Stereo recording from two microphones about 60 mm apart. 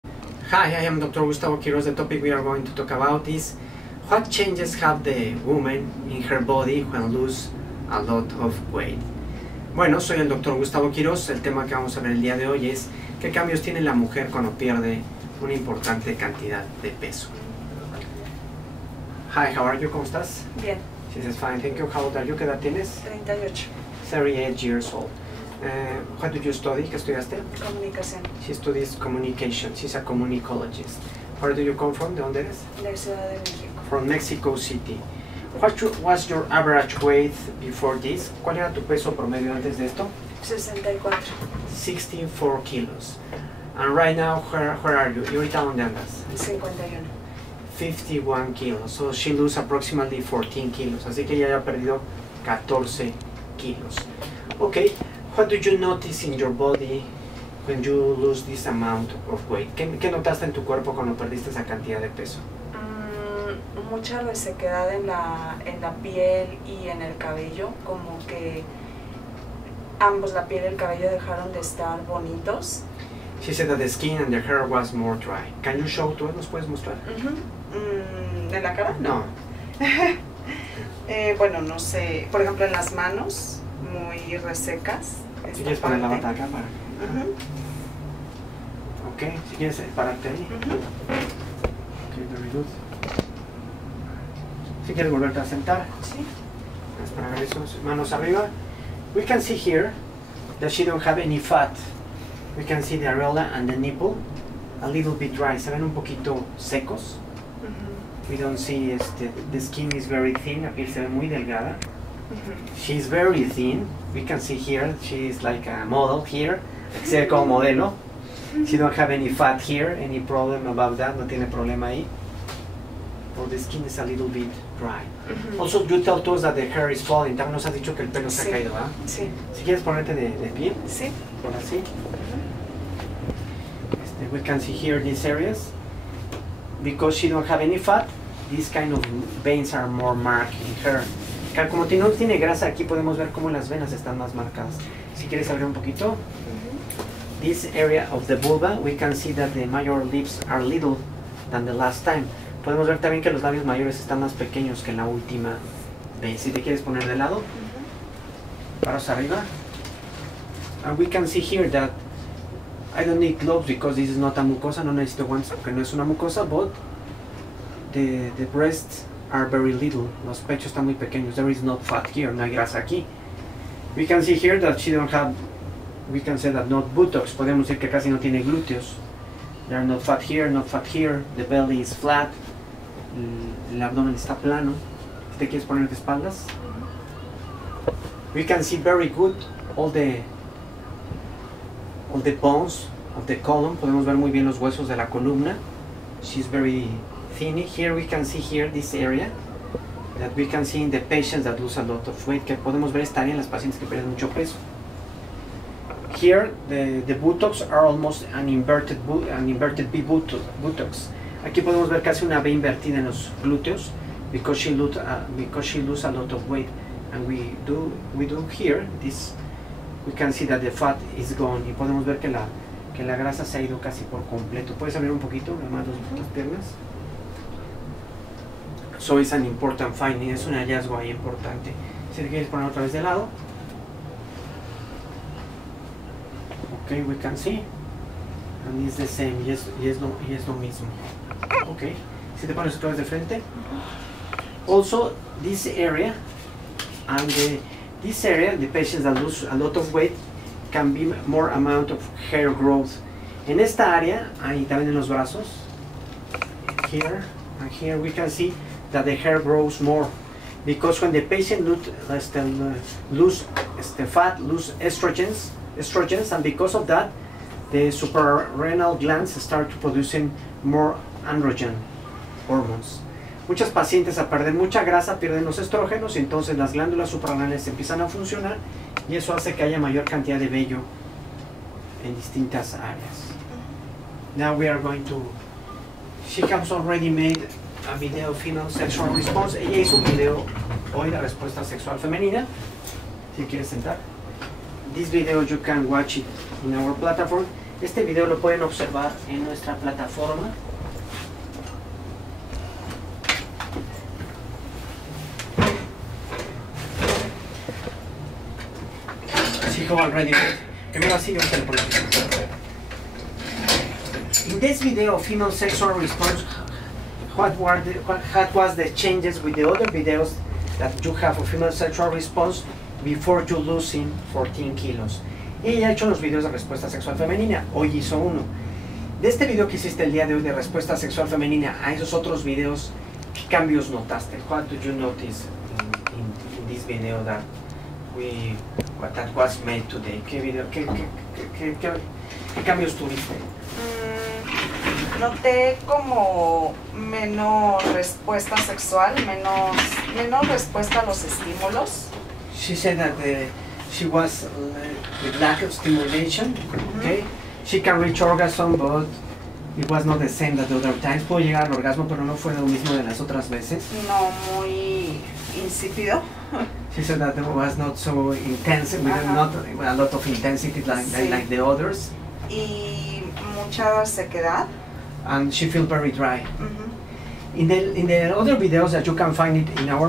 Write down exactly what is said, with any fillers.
Hi, I am Doctor Gustavo Quiroz. The topic we are going to talk about is what changes have the woman in her body when lose a lot of weight. Bueno, soy el Doctor Gustavo Quiroz. El tema que vamos a ver el día de hoy es qué cambios tiene la mujer cuando pierde una importante cantidad de peso. Hi, how are you? ¿Cómo estás? Bien. She says fine, thank you. How old are you? ¿Qué edad tienes? treinta y ocho. thirty-eight years old. Uh, what do you study? ¿Qué estudiaste? Comunicación. She studies communication. She's a communicologist. Where do you come from? ¿De dónde eres? De Ciudad de México. From Mexico City. What was your average weight before this? ¿Cuál era tu peso promedio antes de esto? sesenta y cuatro. sixty-four kilos. And right now, where, where are you? ¿Y ahorita dónde andas? cincuenta y uno. fifty-one kilos. So she lose approximately fourteen kilos. Así que ella ya ha perdido catorce kilos. Okay. What do you notice in your body when you lose this amount of weight? ¿Qué, qué notaste en tu cuerpo cuando perdiste esa cantidad de peso? Mm, mucha resequedad en la, en la piel y en el cabello, como que ambos, la piel y el cabello, dejaron de estar bonitos. She said that the skin and the hair was more dry. Can you show to us? ¿Nos puedes mostrar? Uh-huh. mm, ¿En la cara? No. eh, bueno, no sé, por ejemplo en las manos, muy resecas. Si quieres poner la bata acá para... Uh-huh. Ok, si quieres pararte ahí. Uh-huh. Ok, very good. Si quieres volverte a sentar. Sí. Para ver eso, manos arriba. We can see here that she don't have any fat. We can see the areola and the nipple a little bit dry. Se ven un poquito secos. Uh-huh. We don't see, este, the skin is very thin. La piel se ve muy delgada. Mm-hmm. She's very thin. We can see here she's like a model here. Se ve como modelo. She don't have any fat here. Any problem about that? No tiene problema ahí. Or the skin is a little bit dry. Mm-hmm. Also, you tell us that the hair is falling. También nos has dicho que el pelo se sí. ha caído, ¿ah? Sí. Si quieres ponerte de, de pie. Sí. Por así. Mm-hmm. este, we can see here these areas. Because she don't have any fat, these kind of veins are more marked in her. Como no tiene grasa, aquí podemos ver cómo las venas están más marcadas. Si quieres abrir un poquito. Mm-hmm. This area of the vulva, we can see that the major lips are little than the last time. Podemos ver también que los labios mayores están más pequeños que la última vez. Si te quieres poner de lado, mm-hmm. paros arriba. And we can see here that I don't need gloves because this is not a mucosa. No necesito guantes porque no es una mucosa, but the, the breasts are very little. Los pechos están muy pequeños. There is not fat here. No hay grasa aquí. We can see here that she don't have, we can say that not buttocks. Podemos decir que casi no tiene glúteos. They are not fat here, not fat here. The belly is flat. El abdomen está plano. Si te quieres poner de espaldas. We can see very good all the all the bones of the column. Podemos ver muy bien los huesos de la columna. She's very thin. Here we can see here this area that we can see in the patients that lose a lot of weight, que podemos ver esta área en las pacientes que pierden mucho peso. Here the, the buttocks are almost an inverted, an inverted V buttocks. Aquí podemos ver casi una V invertida en los glúteos because she lose uh, because she lose a lot of weight, and we do we do here this. We can see that the fat is gone, y podemos ver que la que la grasa se ha ido casi por completo. Puedes abrir un poquito, además las piernas. So it's an important finding, es un hallazgo ahí importante. Si te quieres poner otra vez de lado. Okay, we can see. And it's the same, y es, y es, lo, y es lo mismo. Okay, si te pones otra vez de frente. Also, this area, and the, this area, the patients that lose a lot of weight, can be more amount of hair growth. En esta área, ahí también en los brazos, here, and here we can see that the hair grows more, because when the patient lose, uh, lose uh, fat, lose estrogens, estrogens, and because of that, the suprarrenal glands start producing more androgen hormones. Muchas pacientes a perder mucha grasa pierden los estrógenos, y entonces las glándulas suprarrenales empiezan a funcionar, y eso hace que haya mayor cantidad de vello en distintas áreas. Now we are going to, she has already made a video female sexual response. Ella hizo un video hoy de respuesta sexual femenina. Si quieres sentar. This video you can watch it in our platform. Este video lo pueden observar en nuestra plataforma. She has already made. Primero así, yo quiero poner. In this video, female sexual response. What, were the, what was the changes with the other videos that you have of female sexual response before you losing fourteen kilos? Ella ha hecho los videos de respuesta sexual femenina, hoy hizo uno. De este video que hiciste el día de hoy de respuesta sexual femenina a esos otros videos, ¿qué cambios notaste? What did you notice in, in, in this video that we what that was made today? ¿Qué video, qué, qué, qué, qué, qué cambios tuviste? Noté como menos respuesta sexual, menos, menos respuesta a los estímulos. She said that uh, she was uh, with lack of stimulation. Mm-hmm. Okay, she can reach orgasm, but it was not the same that the other times. Pudo llegar al orgasmo, pero no fue lo mismo de las otras veces. No, muy insípido. She said that it was not so intense, with uh-huh. not a lot of intensity like, sí. like, like the others. Y mucha sequedad. And she feels very dry. Mm-hmm. In the in the other videos that you can find it in our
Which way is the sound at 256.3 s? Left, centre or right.
Centre.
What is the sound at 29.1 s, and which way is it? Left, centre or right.
Speech, centre.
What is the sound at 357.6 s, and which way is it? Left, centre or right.
Speech, centre.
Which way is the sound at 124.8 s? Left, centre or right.
Centre.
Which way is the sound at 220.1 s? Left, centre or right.
Centre.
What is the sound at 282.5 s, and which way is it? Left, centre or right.
Speech, centre.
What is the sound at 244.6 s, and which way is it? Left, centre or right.
Speech, centre.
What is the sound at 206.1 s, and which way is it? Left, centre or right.
Speech, centre.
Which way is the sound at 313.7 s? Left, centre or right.
Centre.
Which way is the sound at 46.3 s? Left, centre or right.
Centre.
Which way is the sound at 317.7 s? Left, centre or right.
Centre.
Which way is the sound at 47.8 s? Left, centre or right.
Centre.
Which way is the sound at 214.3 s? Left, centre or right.
Centre.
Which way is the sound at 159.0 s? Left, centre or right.
Centre.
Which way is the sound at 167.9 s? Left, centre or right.
Centre.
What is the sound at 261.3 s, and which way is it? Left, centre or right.
Speech, centre.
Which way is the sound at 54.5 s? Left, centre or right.
Centre.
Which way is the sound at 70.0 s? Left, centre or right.
Centre.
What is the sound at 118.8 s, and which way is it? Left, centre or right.
Speech, centre.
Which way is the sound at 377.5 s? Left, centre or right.
Centre.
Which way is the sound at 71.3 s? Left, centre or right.
Centre.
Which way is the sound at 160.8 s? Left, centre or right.
Centre.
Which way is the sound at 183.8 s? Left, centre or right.
Centre.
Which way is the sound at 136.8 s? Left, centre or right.
Centre.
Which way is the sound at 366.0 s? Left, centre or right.
Centre.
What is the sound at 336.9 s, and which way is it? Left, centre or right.
Speech, centre.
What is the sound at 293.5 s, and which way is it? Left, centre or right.
Speech, centre.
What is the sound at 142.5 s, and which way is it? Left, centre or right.
Speech, centre.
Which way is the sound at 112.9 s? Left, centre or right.
Centre.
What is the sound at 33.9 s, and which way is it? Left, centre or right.
A man's voice, centre.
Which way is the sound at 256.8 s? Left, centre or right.
Centre.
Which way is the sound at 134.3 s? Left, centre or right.
Centre.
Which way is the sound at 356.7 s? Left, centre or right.
Centre.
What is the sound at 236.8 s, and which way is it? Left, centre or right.
Speech, centre.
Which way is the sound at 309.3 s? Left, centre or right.
Centre.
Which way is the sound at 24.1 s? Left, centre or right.
Centre.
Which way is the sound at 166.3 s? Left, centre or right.
Centre.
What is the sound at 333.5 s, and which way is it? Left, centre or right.
Speech, centre.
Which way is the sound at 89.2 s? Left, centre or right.
Centre.